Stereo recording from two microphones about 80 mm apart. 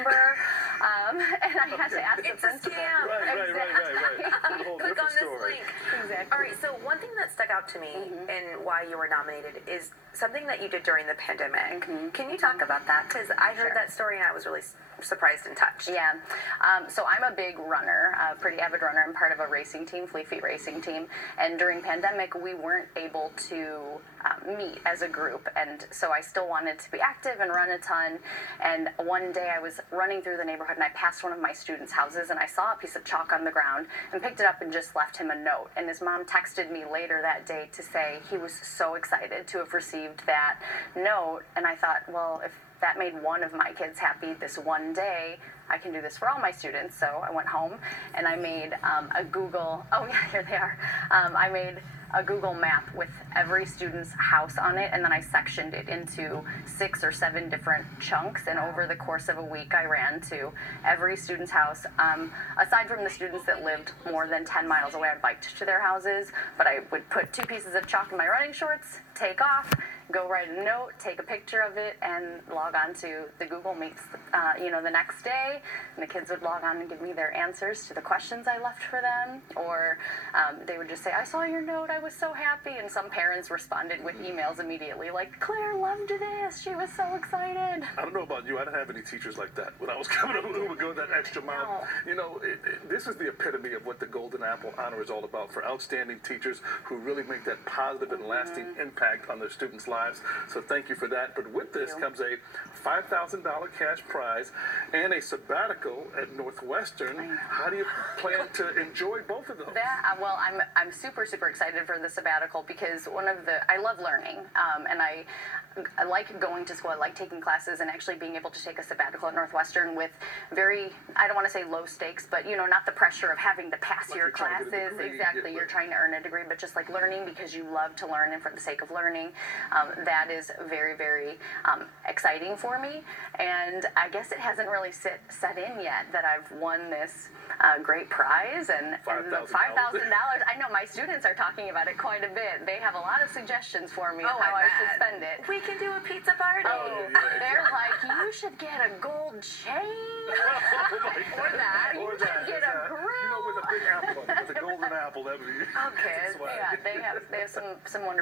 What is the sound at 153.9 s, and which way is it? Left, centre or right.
Speech, right.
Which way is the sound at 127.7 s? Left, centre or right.
Centre.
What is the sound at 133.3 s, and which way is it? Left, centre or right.
A woman's voice, centre.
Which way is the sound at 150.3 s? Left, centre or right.
Right.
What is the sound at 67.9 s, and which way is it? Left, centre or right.
A woman's voice, right.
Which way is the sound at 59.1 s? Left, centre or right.
Right.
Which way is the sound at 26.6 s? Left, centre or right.
Right.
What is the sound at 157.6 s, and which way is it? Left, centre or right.
Speech, right.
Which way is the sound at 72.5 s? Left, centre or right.
Right.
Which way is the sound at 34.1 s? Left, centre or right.
Right.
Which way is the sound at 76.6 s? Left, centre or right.
Right.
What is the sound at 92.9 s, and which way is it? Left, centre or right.
Speech, right.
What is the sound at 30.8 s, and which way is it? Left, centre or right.
A woman's voice, right.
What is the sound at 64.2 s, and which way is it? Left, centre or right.
A woman's voice, right.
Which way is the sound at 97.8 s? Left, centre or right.
Right.